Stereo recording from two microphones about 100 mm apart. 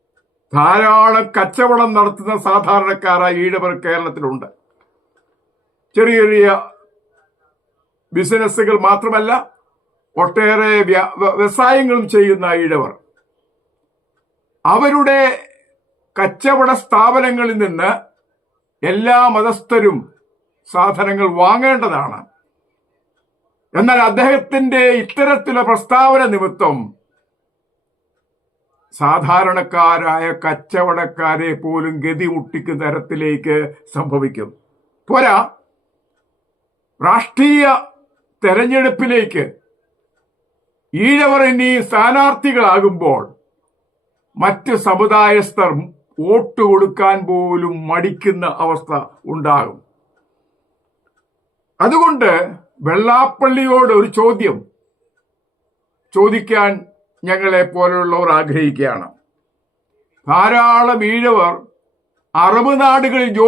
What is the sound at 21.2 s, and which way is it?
Speech, 5° right (ahead or behind).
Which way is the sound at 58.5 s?
10° right (ahead or behind).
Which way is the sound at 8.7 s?
15° right (ahead or behind).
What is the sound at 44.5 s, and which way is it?
A man's voice, 10° right (ahead or behind).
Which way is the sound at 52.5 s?
15° right (ahead or behind).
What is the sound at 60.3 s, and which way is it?
A man's voice, 5° right (ahead or behind).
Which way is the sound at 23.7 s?
10° right (ahead or behind).